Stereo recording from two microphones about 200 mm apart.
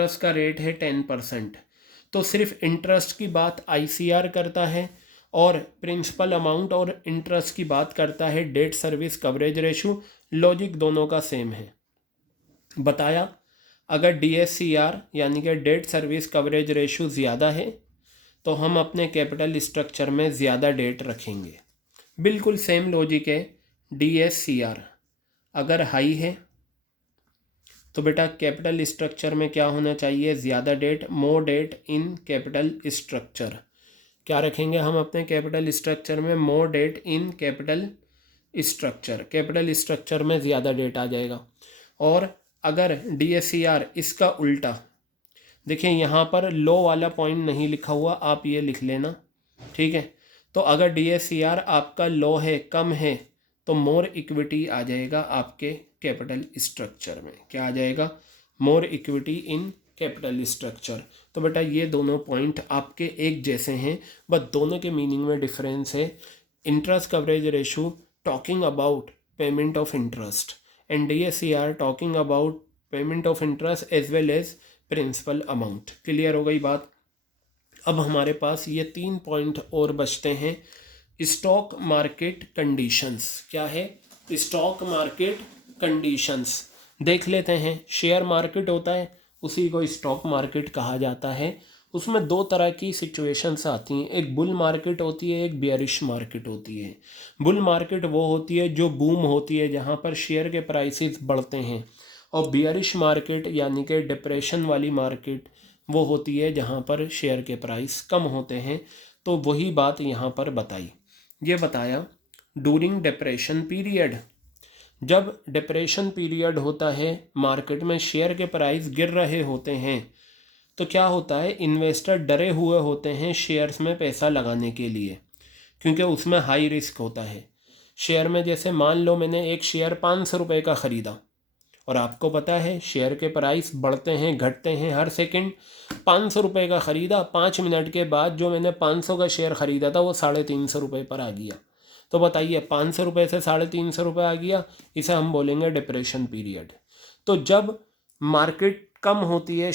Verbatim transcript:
Interest का rate है ten percent, तो सिर्फ इंटरेस्ट की बात आईसीआर करता है और प्रिंसिपल अमाउंट और इंटरेस्ट की बात करता है debt service coverage ratio. Logic दोनों का सेम है। बताया अगर डीएससीआर यानी कि डेट सर्विस कवरेज रेशो ज़्यादा है तो हम अपने कैपिटल स्ट्रक्चर में ज़्यादा डेट रखेंगे। बिल्कुल सेम लॉजिक है। डीएससीआर अगर हाई है तो बेटा कैपिटल स्ट्रक्चर में क्या होना चाहिए, ज़्यादा date, more date in capital structure. क्या रखेंगे हम अपने कैपिटल स्ट्रक्चर में, मोर date in capital structure. Capital structure में ज़्यादा डेट आ जाएगा। और अगर डीएससीआर इसका उल्टा, देखिए यहाँ पर लो वाला पॉइंट नहीं लिखा हुआ, आप ये लिख लेना, ठीक है। तो अगर डीएससीआर आपका लो है, कम है, तो मोर इक्विटी आ जाएगा आपके कैपिटल स्ट्रक्चर में। क्या आ जाएगा, मोर इक्विटी इन कैपिटल स्ट्रक्चर। तो बेटा ये दोनों पॉइंट आपके एक जैसे हैं, बट दोनों के मीनिंग में डिफरेंस है। Interest coverage ratio talking about payment of interest and डीएससीआर talking about payment of interest as well as principal amount. Clear हो गई बात। अब हमारे पास ये तीन पॉइंट और बचते हैं। Stock market conditions. क्या है, स्टॉक मार्केट कंडीशंस देख लेते हैं। शेयर मार्केट होता है, उसी को स्टॉक मार्केट कहा जाता है। उसमें दो तरह की सिचुएशंस आती हैं, एक बुल मार्केट होती है, एक बेयरिश मार्केट होती है। बुल मार्केट वो होती है जो बूम होती है, जहाँ पर शेयर के प्राइसेस बढ़ते हैं, और बेयरिश मार्केट यानी कि डिप्रेशन वाली मार्केट वो होती है जहाँ पर शेयर के प्राइस कम होते हैं। तो वही बात यहाँ पर बताई। ये बताया डूरिंग डिप्रेशन पीरियड, जब डिप्रेशन पीरियड होता है, मार्केट में शेयर के प्राइस गिर रहे होते हैं, तो क्या होता है, इन्वेस्टर डरे हुए होते हैं शेयर्स में पैसा लगाने के लिए, क्योंकि उसमें हाई रिस्क होता है। शेयर में जैसे मान लो मैंने एक शेयर पाँच सौ रुपये का ख़रीदा, और आपको पता है शेयर के प्राइस बढ़ते हैं घटते हैं हर सेकंड। पाँच सौ रुपये का ख़रीदा, पाँच मिनट के बाद जो मैंने पाँच सौ का शेयर ख़रीदा था वो साढ़े तीन सौ रुपये पर आ गया। तो बताइए पाँच सौ रुपये से साढ़े तीन सौ रुपये आ गया, इसे हम बोलेंगे डिप्रेशन पीरियड। तो जब मार्केट कम होती है,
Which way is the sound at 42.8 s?
45° left (ahead or behind).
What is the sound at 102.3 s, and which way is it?
Speech, 20° left (ahead or behind).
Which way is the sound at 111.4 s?
50° left (ahead or behind).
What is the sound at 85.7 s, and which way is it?
Speech, 35° left (ahead or behind).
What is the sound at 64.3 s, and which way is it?
Speech, 40° left (ahead or behind).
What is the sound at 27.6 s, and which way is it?
Speech, 40° left (ahead or behind).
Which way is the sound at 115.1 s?
35° left (ahead or behind).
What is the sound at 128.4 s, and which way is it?
Speech, 30° left (ahead or behind).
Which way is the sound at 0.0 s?
50° left (ahead or behind).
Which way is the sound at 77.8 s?
40° left (ahead or behind).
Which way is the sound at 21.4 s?
35° left (ahead or behind).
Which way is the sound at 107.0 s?
40° left (ahead or behind).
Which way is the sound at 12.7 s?
45° left (ahead or behind).